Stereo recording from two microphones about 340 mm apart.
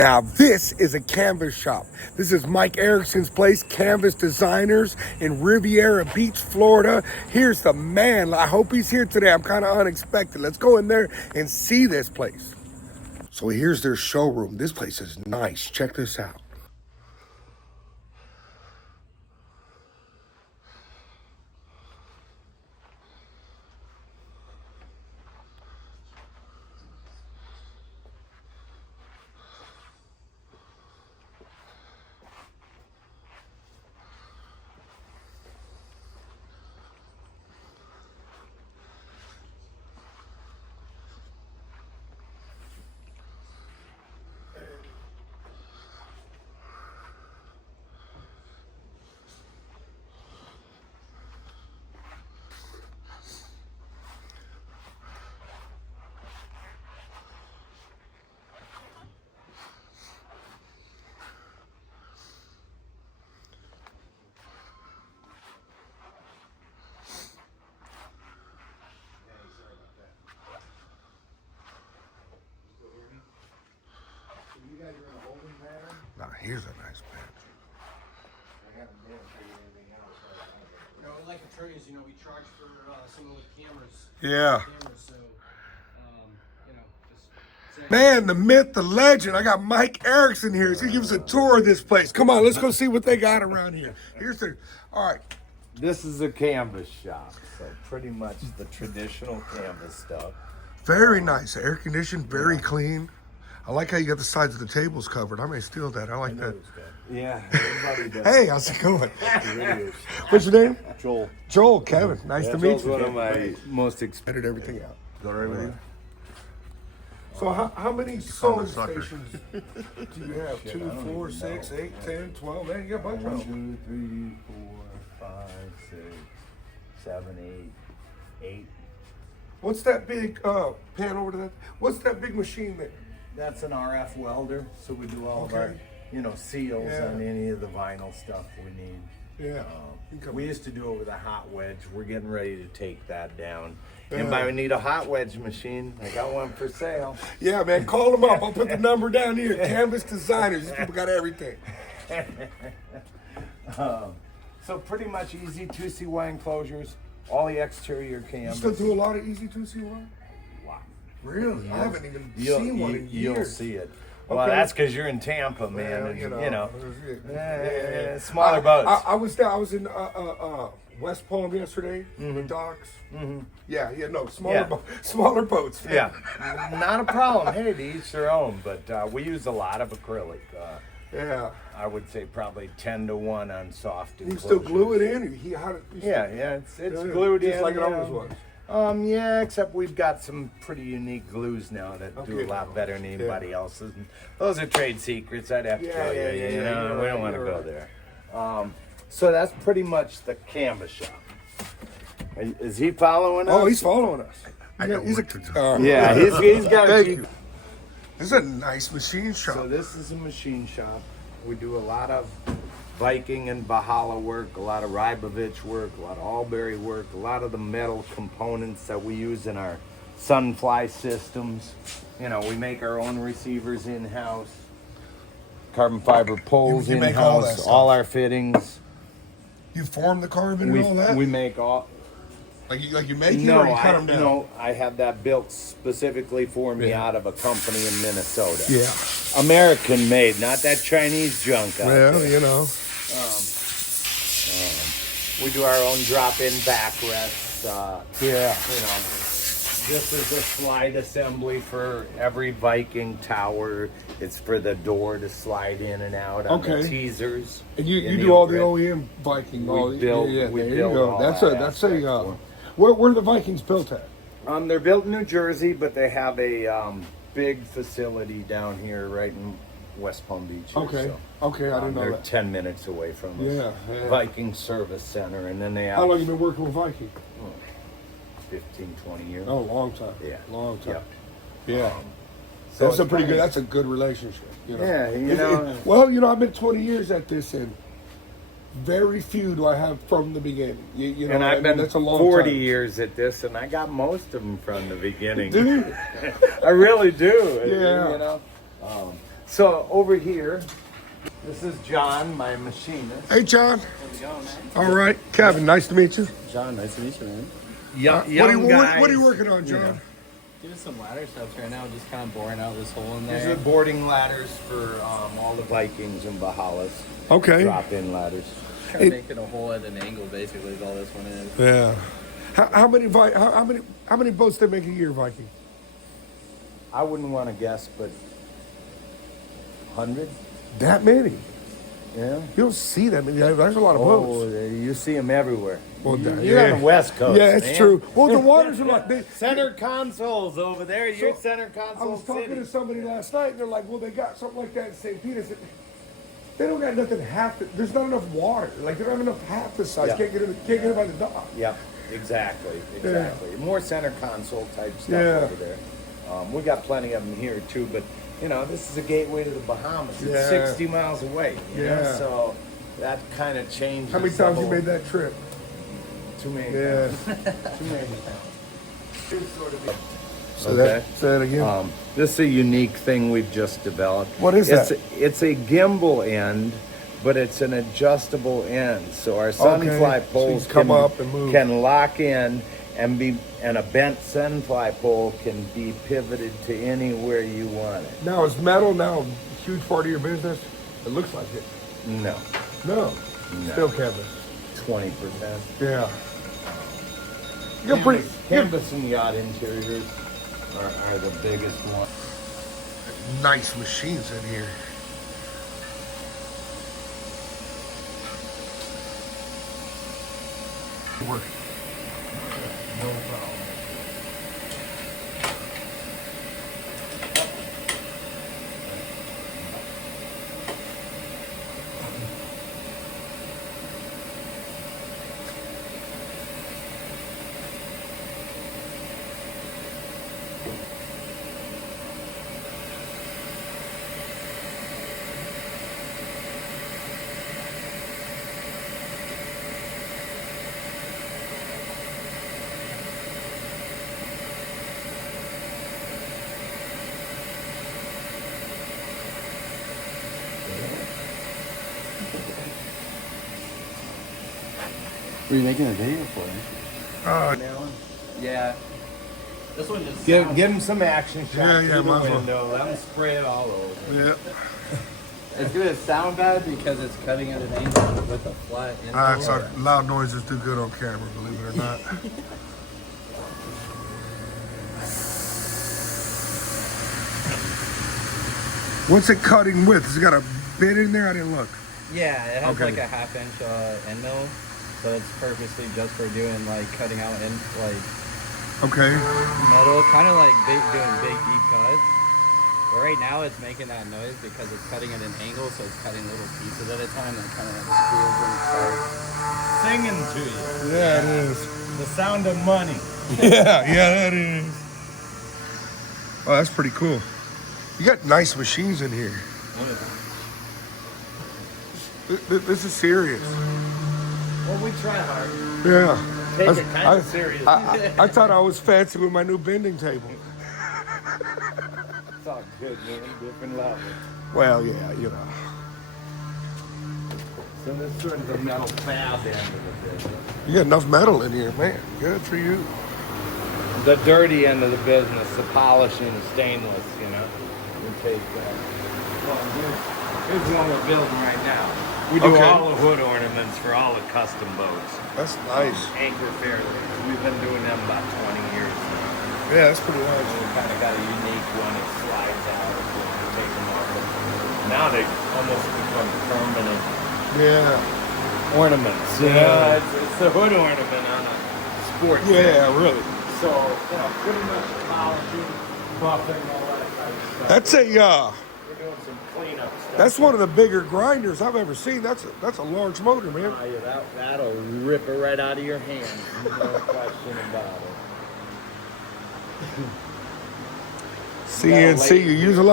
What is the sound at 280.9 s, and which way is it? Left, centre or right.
A man's voice, centre.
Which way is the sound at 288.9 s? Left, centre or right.
Centre.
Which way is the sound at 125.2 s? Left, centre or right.
Centre.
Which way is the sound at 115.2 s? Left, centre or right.
Centre.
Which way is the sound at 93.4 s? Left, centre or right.
Left.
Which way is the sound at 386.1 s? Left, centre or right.
Centre.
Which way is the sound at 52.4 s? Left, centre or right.
Centre.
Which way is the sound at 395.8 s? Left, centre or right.
Centre.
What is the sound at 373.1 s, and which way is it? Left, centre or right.
Speech, centre.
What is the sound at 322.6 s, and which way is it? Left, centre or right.
A man's voice, left.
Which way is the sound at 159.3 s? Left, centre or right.
Centre.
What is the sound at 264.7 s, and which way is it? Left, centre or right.
Speech, centre.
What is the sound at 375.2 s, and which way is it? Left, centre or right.
Speech, centre.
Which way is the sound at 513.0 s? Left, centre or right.
Centre.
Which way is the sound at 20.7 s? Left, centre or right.
Centre.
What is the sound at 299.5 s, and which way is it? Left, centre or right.
A man's voice, centre.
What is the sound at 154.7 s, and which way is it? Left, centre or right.
A man's voice, centre.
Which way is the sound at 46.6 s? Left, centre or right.
Centre.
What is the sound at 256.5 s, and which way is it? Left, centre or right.
Speech, centre.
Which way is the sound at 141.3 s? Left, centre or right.
Left.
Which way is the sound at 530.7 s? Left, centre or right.
Centre.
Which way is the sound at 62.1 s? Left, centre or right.
Centre.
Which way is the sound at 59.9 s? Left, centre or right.
Centre.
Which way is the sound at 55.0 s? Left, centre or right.
Centre.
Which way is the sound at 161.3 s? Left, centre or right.
Left.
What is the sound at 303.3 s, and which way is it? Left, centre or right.
Speech, centre.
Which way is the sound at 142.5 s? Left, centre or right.
Centre.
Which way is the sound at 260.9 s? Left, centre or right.
Centre.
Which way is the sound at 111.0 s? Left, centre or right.
Centre.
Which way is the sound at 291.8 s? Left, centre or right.
Centre.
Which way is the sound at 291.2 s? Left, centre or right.
Centre.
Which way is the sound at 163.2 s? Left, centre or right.
Centre.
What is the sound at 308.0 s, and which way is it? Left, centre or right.
A man's voice, left.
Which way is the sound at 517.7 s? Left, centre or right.
Left.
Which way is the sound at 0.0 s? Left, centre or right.
Centre.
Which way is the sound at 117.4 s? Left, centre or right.
Centre.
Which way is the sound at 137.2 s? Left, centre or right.
Left.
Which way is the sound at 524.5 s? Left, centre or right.
Left.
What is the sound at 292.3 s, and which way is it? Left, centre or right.
A man's voice, centre.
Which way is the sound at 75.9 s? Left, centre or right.
Centre.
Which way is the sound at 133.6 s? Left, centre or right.
Left.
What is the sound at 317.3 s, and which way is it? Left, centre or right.
A man's voice, left.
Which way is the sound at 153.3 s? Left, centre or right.
Centre.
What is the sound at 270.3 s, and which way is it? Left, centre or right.
Speech, centre.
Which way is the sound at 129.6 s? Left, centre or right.
Centre.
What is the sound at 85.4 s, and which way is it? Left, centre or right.
Crow, centre.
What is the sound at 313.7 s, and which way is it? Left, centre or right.
A man's voice, left.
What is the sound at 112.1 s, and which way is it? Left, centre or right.
Speech, centre.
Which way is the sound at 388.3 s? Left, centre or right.
Centre.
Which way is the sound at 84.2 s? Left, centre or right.
Centre.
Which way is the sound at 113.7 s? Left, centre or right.
Left.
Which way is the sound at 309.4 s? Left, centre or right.
Left.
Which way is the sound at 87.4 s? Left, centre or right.
Centre.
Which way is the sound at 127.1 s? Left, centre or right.
Centre.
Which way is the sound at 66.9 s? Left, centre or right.
Centre.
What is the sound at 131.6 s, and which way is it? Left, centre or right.
Speech, left.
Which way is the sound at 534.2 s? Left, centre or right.
Left.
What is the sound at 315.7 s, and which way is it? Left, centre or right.
A man's voice, left.